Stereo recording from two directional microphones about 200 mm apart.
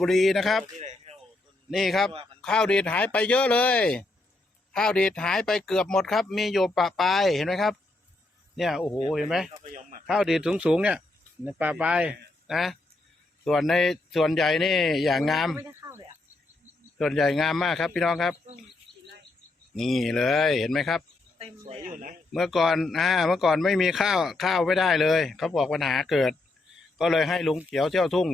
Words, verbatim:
บุรีนะครับนี่ครับข้าวดีดหายไปเยอะเลยข้าวดีดหายไปเกือบหมดครับมีโยปะปลายเห็นไหมครับเนี่ยโอ้โหเห็นไหมข้าวดีดสูงๆเนี่ยในปลาปลายนะส่วนในส่วนใหญ่นี่อย่างงามส่วนใหญ่งามมากครับพี่น้องครับนี่เลยเห็นไหมครับเมื่อก่อนอ่าเมื่อก่อนไม่มีข้าวข้าวไม่ได้เลยเขาบอกปัญหาเกิดก็เลยให้ลุงเขียวเที่ยวทุ่ง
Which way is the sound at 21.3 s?
30° right (ahead or behind).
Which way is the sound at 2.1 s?
25° right (ahead or behind).